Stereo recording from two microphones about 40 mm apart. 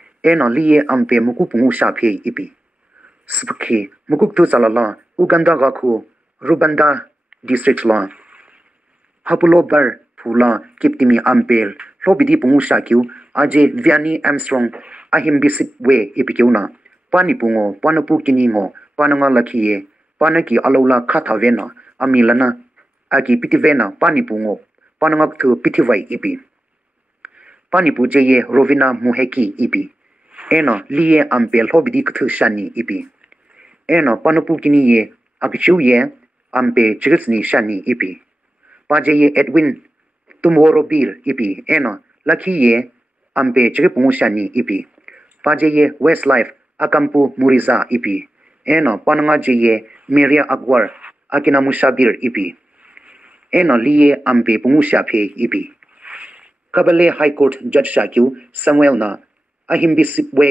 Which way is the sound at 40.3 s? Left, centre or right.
Right.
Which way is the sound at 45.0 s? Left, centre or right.
Right.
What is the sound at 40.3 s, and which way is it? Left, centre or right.
Speech, right.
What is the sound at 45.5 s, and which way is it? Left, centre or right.
Speech, right.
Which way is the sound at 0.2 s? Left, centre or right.
Right.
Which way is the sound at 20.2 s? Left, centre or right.
Right.